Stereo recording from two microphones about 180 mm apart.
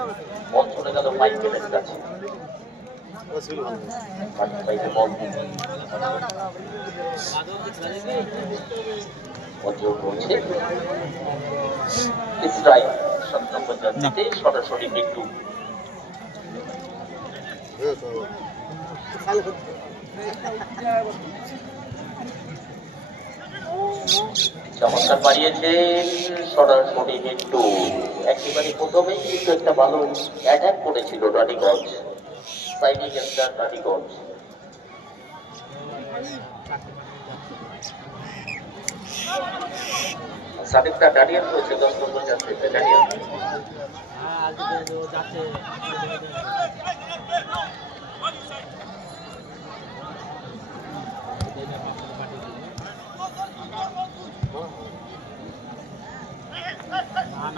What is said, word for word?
বল চলে গেল মাইকেলের কাছে। ইসরায়েল সাত নম্বর জার্সিতে সরাসরি মৃত্যু। চমৎকার বাড়িয়েছেন সরাসরি মৃত্যু। একেবারে প্রথমেই কিন্তু একটা ভালো অ্যাটাক করেছিল Raniganj, signing star Raniganj. সাদিকটা Daniel রয়েছে দশ নম্বর জার্সিতে। ডানিয়াল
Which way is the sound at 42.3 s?
50° left (ahead or behind).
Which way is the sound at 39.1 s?
45° left (ahead or behind).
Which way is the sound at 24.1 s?
60° left (ahead or behind).